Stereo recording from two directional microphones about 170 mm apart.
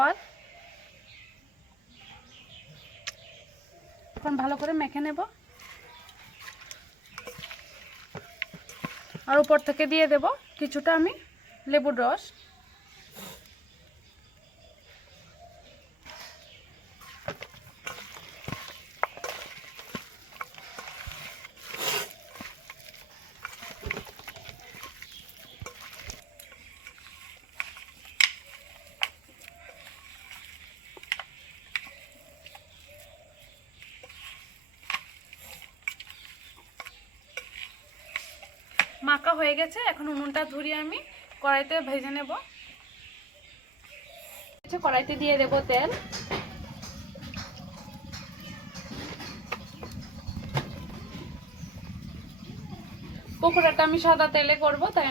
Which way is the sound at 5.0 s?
5° right (ahead or behind).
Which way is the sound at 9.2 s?
Centre (ahead or behind).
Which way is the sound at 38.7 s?
20° left (ahead or behind).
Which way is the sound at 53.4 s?
30° right (ahead or behind).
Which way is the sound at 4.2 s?
15° right (ahead or behind).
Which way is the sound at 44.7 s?
25° right (ahead or behind).